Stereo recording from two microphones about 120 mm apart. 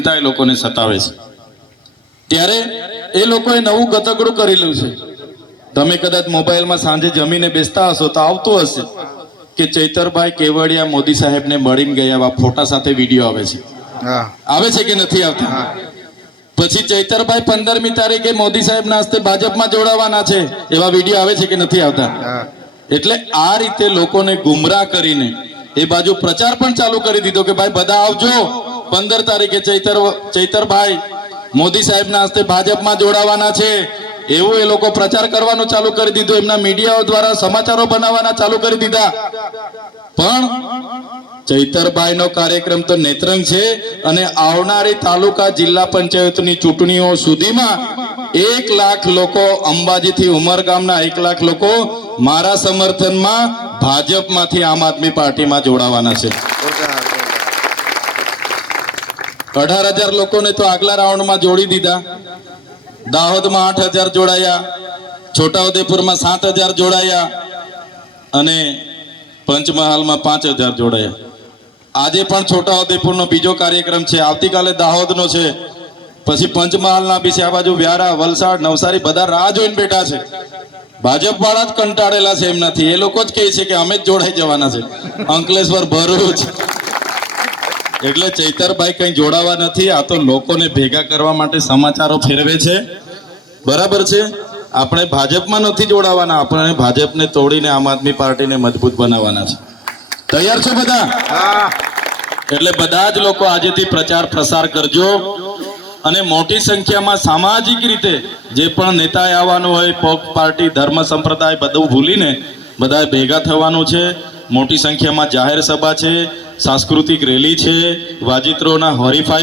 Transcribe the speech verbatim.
એ લોકોને સતાવે છે ત્યારે એ લોકોએ નવું ગતકડું કરેલું છે. તમે કદાચ મોબાઈલમાં સાંજે જમીને બેસતા હશો તો આવતું હશે કે ચૈતરભાઈ કેવડિયા મોદી સાહેબને મળીને ગયા એવા ફોટા સાથે વિડીયો આવે છે. આવે છે કે નથી આવતા? પછી ચૈતરભાઈ પંદરમી તારીખે મોદી સાહેબના હસ્તે ભાજપમાં જોડાવાના છે એવા વિડીયો આવે છે કે નથી આવતા? એટલે આ રીતે લોકોને ગુમરાહ કરીને એ બાજુ પ્રચાર પણ ચાલુ કરી દીધો કે ભાઈ બધા આવજો, પંદર તારીખે ચૈતર ચૈતરભાઈ મોદી સાહેબના હસ્તે ભાજપમાં જોડાવાના છે એવું એ લોકો પ્રચાર કરવાનું ચાલુ કરી દીધું. એમના મીડિયાઓ દ્વારા સમાચારો બનાવવાના ચાલુ કરી દીધા. પણ ચૈતરભાઈ નો કાર્યક્રમ તો નેત્રંગ છે અને આવનારી તાલુકા જિલ્લા પંચાયતની ચૂંટણીઓ સુધીમાં એક લાખ લોકો અંબાજીથી ઉમરગામના એક લાખ લોકો મારા સમર્થનમાં ભાજપમાંથી આમ આદમી પાર્ટીમાં જોડાવાના છે. અઢાર હજાર લોકોને તો આગલા રાઉન્ડમાં જોડી દીધા. દાહોદમાં આઠ હજાર જોડાયા, છોટાઉદેપુરમાં સાત હજાર જોડાયા અને પંચમહાલમાં પાંચ હજાર જોડાયા. આજે પણ છોટાઉદેપુરનો બીજો કાર્યક્રમ છે, આવતીકાલે દાહોદનો છે, પછી પંચમહાલના બી છે. આ બાજુ વ્યારા, વલસાડ, નવસારી બધા રાહ જોઈને બેઠા છે. ભાજપ વાળા જ કંટાળેલા છે એમનાથી. એ લોકો જ કહે છે કે અમે જ જોડાઈ જવાના છે, અંકલેશ્વર, ભરૂચ. એટલે ચૈતરભાઈ કઈ જોડાવા નથી. આ તો લોકોને ભેગા કરવા માટે સમાચારો ફેરવે છે. બરાબર છે, આપણે ભાજપમાં નથી જોડાવાના, આપણે ભાજપને તોડીને આમ આદમી પાર્ટીને મજબૂત બનાવવાના છે. તૈયાર છો બધા? એટલે બધા જ લોકો આજેથી પ્રચાર પ્રસાર કરજો અને મોટી સંખ્યામાં સામાજિક રીતે જે પણ નેતાએ આવવાનું હોય, પક્ષ, પાર્ટી, ધર્મ, સંપ્રદાય બધું ભૂલીને બધાએ ભેગા થવાનું છે. મોટી સંખ્યામાં જાહેર સભા છે, સાંસ્કૃતિક રેલી છે, વાજિત્રોના હરીફાઈ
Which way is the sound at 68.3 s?
45° left (ahead or behind).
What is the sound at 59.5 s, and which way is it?
A man's voice, 40° left (ahead or behind).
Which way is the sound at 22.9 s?
40° left (ahead or behind).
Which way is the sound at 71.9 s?
45° left (ahead or behind).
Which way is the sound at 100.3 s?
35° left (ahead or behind).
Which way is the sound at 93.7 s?
30° right (ahead or behind).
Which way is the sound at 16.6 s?
45° left (ahead or behind).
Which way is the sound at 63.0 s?
45° left (ahead or behind).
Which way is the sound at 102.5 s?
50° left (ahead or behind).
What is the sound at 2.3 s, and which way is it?
A man's voice, 45° left (ahead or behind).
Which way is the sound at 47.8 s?
40° left (ahead or behind).